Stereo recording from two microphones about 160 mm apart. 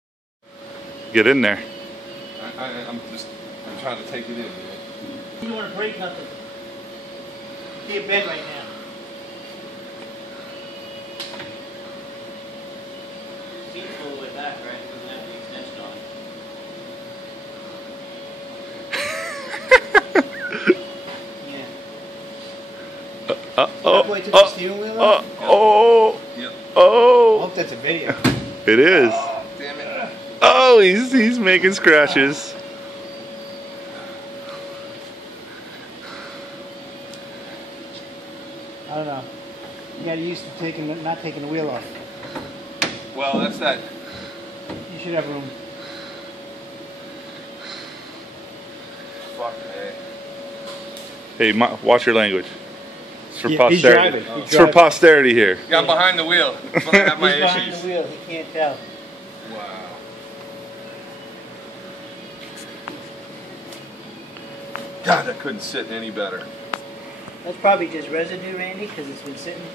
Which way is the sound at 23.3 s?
5° right (ahead or behind).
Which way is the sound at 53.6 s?
10° right (ahead or behind).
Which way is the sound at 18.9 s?
Centre (ahead or behind).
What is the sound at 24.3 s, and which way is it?
Speech, centre (ahead or behind).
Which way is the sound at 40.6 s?
35° right (ahead or behind).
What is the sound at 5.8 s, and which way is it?
Speech, 25° right (ahead or behind).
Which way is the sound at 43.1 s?
5° right (ahead or behind).